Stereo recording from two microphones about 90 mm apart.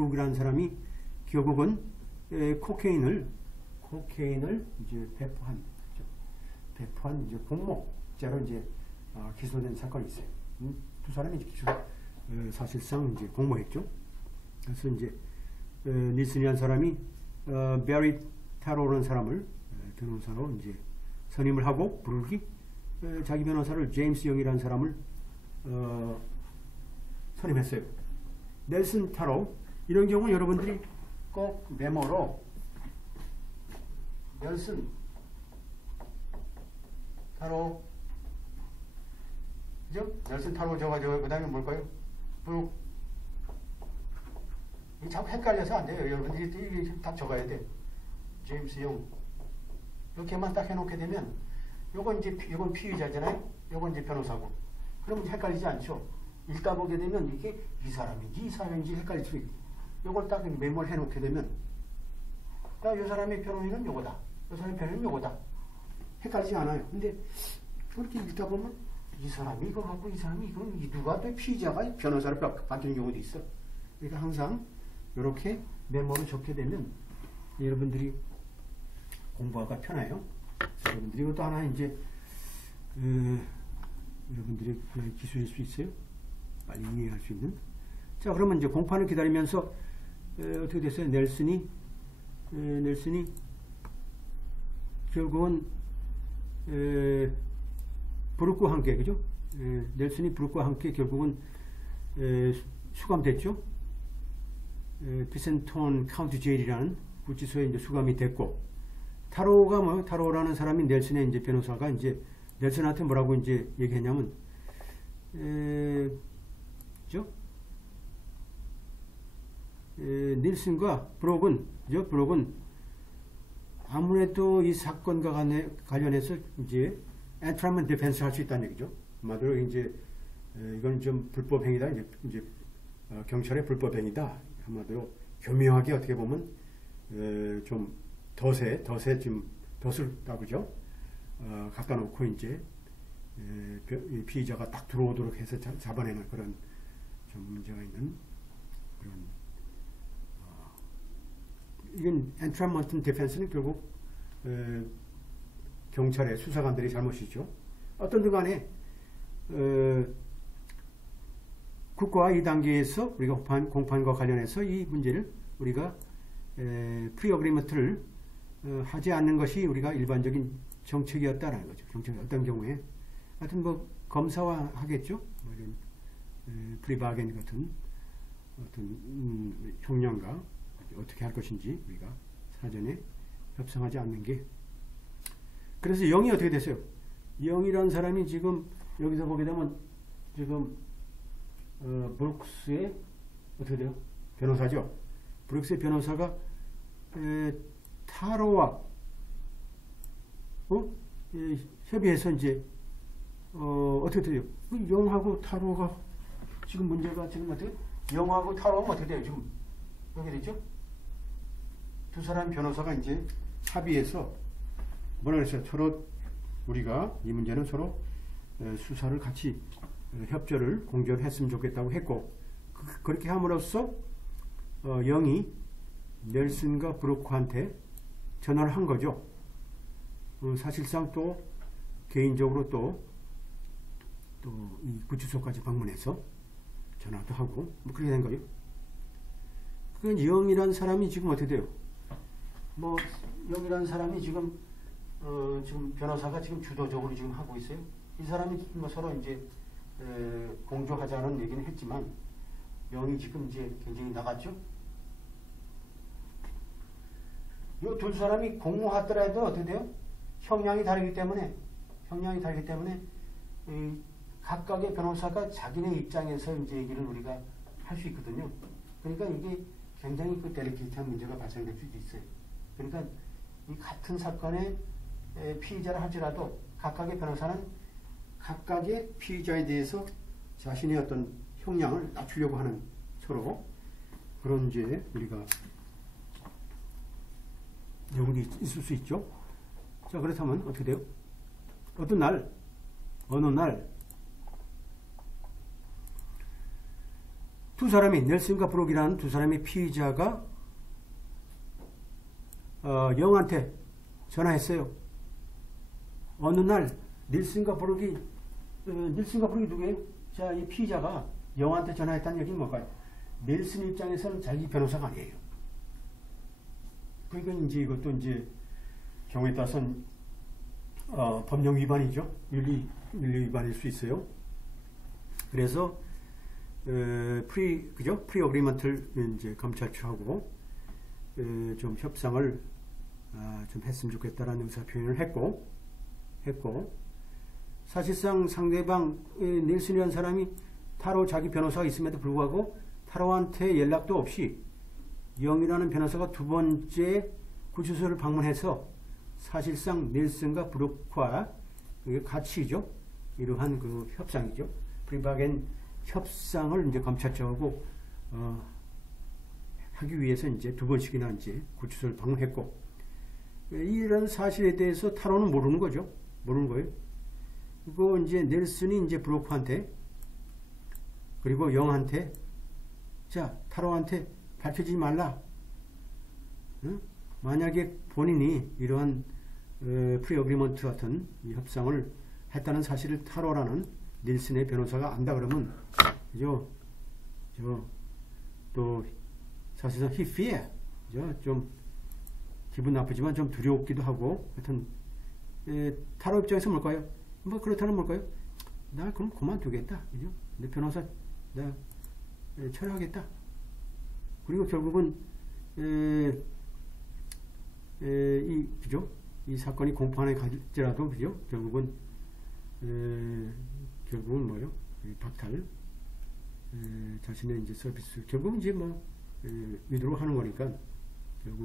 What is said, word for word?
한 사람이 결국은 에, 코케인을 코케인을 이제 배포한 그렇죠? 배포한 이제 공모자로 이제 아, 기소된 사건이 있어요. 음? 두 사람이 이제 기소, 에, 사실상 이제 공모했죠. 그래서 이제 에, 닐슨이 한 사람이 어, 베리 타로라는 사람을 에, 변호사로 이제 선임을 하고 브룩이 에, 자기 변호사를 제임스 영이라는 사람을 어, 선임했어요. 넬슨 타로 이런 경우 여러분들이 꼭 메모로 넬슨 타로 그죠? 넬슨 타로 저거 저거 그 다음에 뭘까요? 브룩 이 자꾸 헷갈려서 안 돼요. 여러분들이 다 적어야 돼. 제임스 영 이렇게만 딱 해놓게 되면 요건 이제 요건 피의자잖아요. 요건 이제 변호사고. 그러면 헷갈리지 않죠. 읽다 보게 되면 이게 이 사람인지 이 사람인지 헷갈릴 수 있고 요걸 딱 메모를 해놓게 되면 야, 요 사람의 변호인은 요거다. 요 사람의 변호인은 요거다. 헷갈리지 않아요. 근데 그렇게 읽다 보면 이 사람이 이거 갖고 이 사람이 이건 누가 또 피의자가 변호사를 바뀌는 경우도 있어. 그러니까 항상 이렇게 메모를 적게 되면 여러분들이 공부하기가 편해요. 여러분들이 이것도 하나 이제 그 여러분들이 기술일 수 있어요. 빨리 이해할 수 있는. 자, 그러면 이제 공판을 기다리면서 에, 어떻게 됐어요? 넬슨이 에, 넬슨이 결국은 에, 브룩과 함께 그죠? 에, 넬슨이 브룩과 함께 결국은 에, 수감됐죠. 에, 피센톤 카운티 제일이라는 구치소에 이제 수감이 됐고 타로가 뭐 타로라는 사람이 넬슨의 이제 변호사가 이제 넬슨한테 뭐라고 이제 얘기했냐면 에, 그죠? 에, 닐슨과 브룩은 그죠? 브룩은 아무래도 이 사건과 관해, 관련해서 이제 엔트라이먼트 디펜스 할 수 있다는 얘기죠. 마디로 이제 에, 이건 좀 불법 행위다. 이제, 이제 어, 경찰의 불법 행위다. 한마디로 교묘하게 어떻게 보면 에, 좀 덫에 덫에 좀 덫을 따그죠. 어, 갖다 놓고 이제 에, 피의자가 딱 들어오도록 해서 자, 잡아내는 그런 좀 문제가 있는 그런 어, 이건 엔트라이먼트 디펜스는 결국 에, 경찰의 수사관들이 잘못이죠. 어떤든 간에 어, 국가 이 단계에서 우리가 공판, 공판과 관련해서 이 문제를 우리가 프리 어그리먼트를 어, 하지 않는 것이 우리가 일반적인 정책이었다라는 거죠. 정책이 어떤 경우에 하여튼 뭐 검사화 하겠죠. 뭐 이런 프리 바겐 같은 어떤 음, 형량과 어떻게 할 것인지 우리가 사전에 협상하지 않는 게. 그래서 영이 어떻게 됐어요? 영이라는 사람이 지금 여기서 보게 되면 지금 어, 브룩스의 어떻게 돼요? 변호사죠. 브룩스의 변호사가 에, 타로와 어? 에, 협의해서 이제 어, 어떻게 돼요? 영하고 타로가 지금 문제가 지금 어떻게? 영하고 타로가 어떻게 돼요? 지금 여기 됐죠? 두 사람 변호사가 이제 합의해서 뭐라 그랬어요? 서로 우리가 이 문제는 서로 에, 수사를 같이 에, 협조를 공조를 했으면 좋겠다고 했고 그렇게 함으로써 어, 영이 넬슨과 브루크한테 전화를 한 거죠. 어, 사실상 또 개인적으로 또 또 이 구치소까지 방문해서 전화도 하고 뭐 그렇게 된 거예요. 그 영이란 사람이 지금 어떻게 돼요? 뭐 영이란 사람이 지금 어, 지금 변호사가 지금 주도적으로 지금 하고 있어요. 이 사람이 뭐 서로 이제 에, 공조하자는 얘기는 했지만 영이 지금 이제 굉장히 나갔죠. 이 두 사람이 공모하더라도 어떻게 돼요? 형량이 다르기 때문에 형량이 다르기 때문에 이 각각의 변호사가 자기네 입장에서 이제 얘기를 우리가 할 수 있거든요. 그러니까 이게 굉장히 그 데리케이트한 문제가 발생될 수도 있어요. 그러니까 이 같은 사건의 피의자라 할지라도 각각의 변호사는 각각의 피의자에 대해서 자신의 어떤 형량을 낮추려고 하는 서로 그런 이제 우리가 내용이 있을 수 있죠. 자, 그렇다면 어떻게 돼요? 어떤 날, 어느 날 두 사람이 넬슨과 브룩이라는 두 사람의 피의자가 어, 영한테 전화했어요. 어느 날 넬슨과 브룩이 어, 넬슨과 브룩이 누구예요? 자, 이 피의자가 영한테 전화했다는 얘기는 뭘까요? 넬슨 입장에서는 자기 변호사가 아니에요. 그러니까 이제 이것도 이제 경우에 따라서는 어, 법령 위반이죠. 윤리, 윤리 위반일 수 있어요. 그래서 에, 프리 그죠? 프리 어그리먼트를 이제 검찰 측하고 에, 좀 협상을 아, 좀 했으면 좋겠다라는 의사 표현을 했고 했고 사실상 상대방 넬슨이라는 사람이 타로 자기 변호사가 있음에도 불구하고 타로한테 연락도 없이 영이라는 변호사가 두 번째 구치소를 방문해서 사실상 넬슨과 브룩과 같이죠. 이러한 그 협상이죠. 프리바겐 협상을 이제 검찰 측하고 어, 하기 위해서 이제 두 번씩이나 이제 구치소를 방문했고 이런 사실에 대해서 타로는 모르는 거죠. 모르는 거예요. 그리고 이제 넬슨이 이제 브루크한테 그리고 영한테 자 타로한테 밝혀지지 말라. 응? 만약에 본인이 이러한 어, 프리 어그리먼트 같은 이 협상을 했다는 사실을 타로라는 넬슨의 변호사가 안다 그러면 그죠? 저 또 사실상 he fear 그죠? 좀 기분 나쁘지만 좀 두렵기도 하고 하여튼 에, 타로 입장에서 뭘까요? 뭐 그렇다는 뭘까요? 나 그럼 그만두겠다. 그죠? 내 변호사 나 에, 철회하겠다. 그리고 결국은 에, 에, 이 그죠? 이 사건이 공판에 갈지라도 그죠? 결국은 에, 결국은 뭐요? 박탈 에, 자신의 이제 서비스 결국은 이제 뭐 위드로 하는 거니까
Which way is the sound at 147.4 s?
15° left (ahead or behind).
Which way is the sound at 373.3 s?
Centre (ahead or behind).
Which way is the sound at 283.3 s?
15° right (ahead or behind).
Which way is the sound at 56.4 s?
10° right (ahead or behind).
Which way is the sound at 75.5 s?
20° left (ahead or behind).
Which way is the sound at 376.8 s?
Centre (ahead or behind).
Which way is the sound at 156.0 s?
5° left (ahead or behind).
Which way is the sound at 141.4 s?
5° right (ahead or behind).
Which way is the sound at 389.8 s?
Centre (ahead or behind).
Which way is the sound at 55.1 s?
5° right (ahead or behind).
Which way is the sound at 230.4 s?
Centre (ahead or behind).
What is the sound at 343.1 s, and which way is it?
A man's voice, 5° right (ahead or behind).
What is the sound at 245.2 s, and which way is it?
A man's voice, 20° right (ahead or behind).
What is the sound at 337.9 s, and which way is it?
A man's voice, 5° right (ahead or behind).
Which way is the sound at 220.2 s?
Centre (ahead or behind).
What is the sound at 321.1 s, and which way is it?
A man's voice, 10° left (ahead or behind).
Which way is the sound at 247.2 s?
5° right (ahead or behind).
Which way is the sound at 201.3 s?
Centre (ahead or behind).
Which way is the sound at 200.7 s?
20° left (ahead or behind).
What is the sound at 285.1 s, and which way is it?
Speech, 5° right (ahead or behind).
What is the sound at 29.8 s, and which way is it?
A man's voice, 10° right (ahead or behind).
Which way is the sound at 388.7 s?
10° left (ahead or behind).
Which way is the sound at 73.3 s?
5° right (ahead or behind).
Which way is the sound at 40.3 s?
15° right (ahead or behind).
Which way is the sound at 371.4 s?
Centre (ahead or behind).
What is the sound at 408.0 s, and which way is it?
A man's voice, centre (ahead or behind).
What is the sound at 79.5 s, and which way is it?
Speech, 15° left (ahead or behind).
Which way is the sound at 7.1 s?
5° left (ahead or behind).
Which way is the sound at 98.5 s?
5° right (ahead or behind).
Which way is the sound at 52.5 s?
20° right (ahead or behind).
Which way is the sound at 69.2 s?
5° right (ahead or behind).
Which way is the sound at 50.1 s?
45° right (ahead or behind).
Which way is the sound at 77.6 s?
10° right (ahead or behind).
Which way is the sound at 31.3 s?
10° left (ahead or behind).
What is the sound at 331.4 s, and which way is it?
A man's voice, 10° left (ahead or behind).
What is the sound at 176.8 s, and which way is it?
A man's voice, centre (ahead or behind).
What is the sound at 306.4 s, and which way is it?
A man's voice, centre (ahead or behind).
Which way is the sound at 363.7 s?
Centre (ahead or behind).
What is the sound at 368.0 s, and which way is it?
A man's voice, centre (ahead or behind).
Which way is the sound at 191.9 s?
Centre (ahead or behind).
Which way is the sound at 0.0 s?
Centre (ahead or behind).